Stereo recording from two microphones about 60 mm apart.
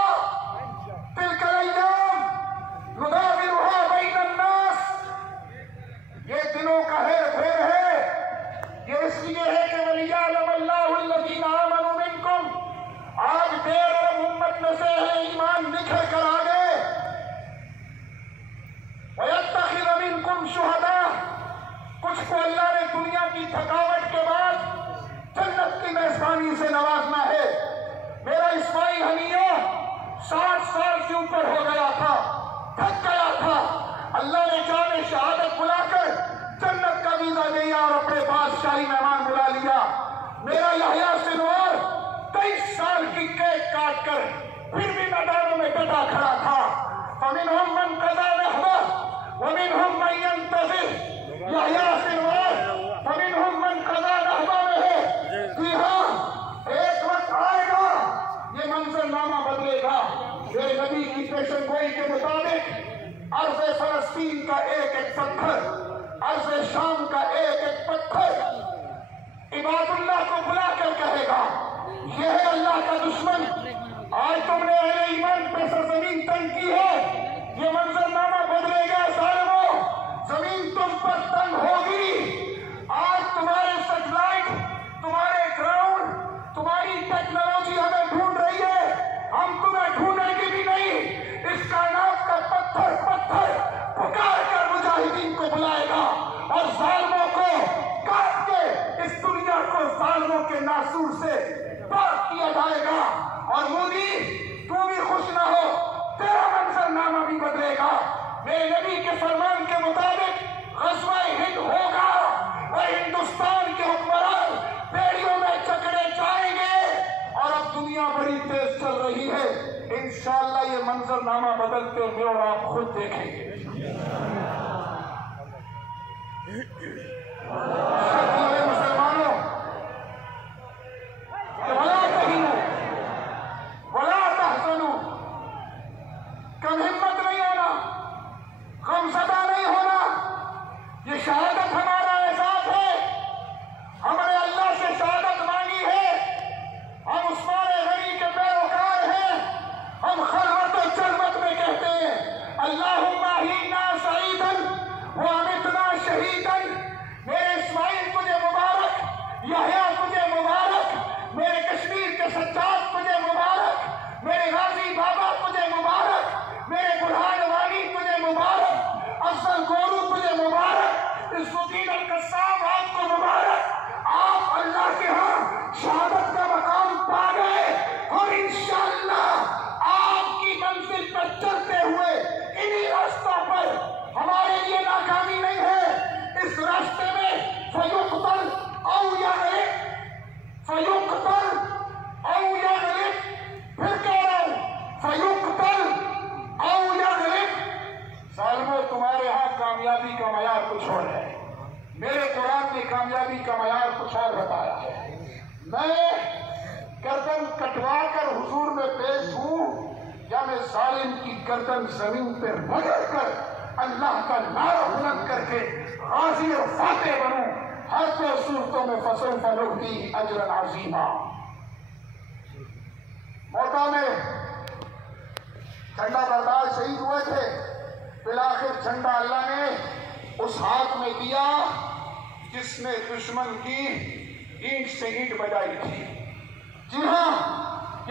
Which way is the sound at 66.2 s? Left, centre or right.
Centre.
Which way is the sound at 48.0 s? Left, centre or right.
Centre.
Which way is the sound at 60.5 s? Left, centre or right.
Centre.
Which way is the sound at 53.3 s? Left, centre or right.
Centre.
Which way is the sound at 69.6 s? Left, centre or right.
Centre.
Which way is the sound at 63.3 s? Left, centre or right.
Centre.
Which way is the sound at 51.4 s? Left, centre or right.
Left.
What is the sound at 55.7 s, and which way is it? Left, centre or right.
Crowd, centre.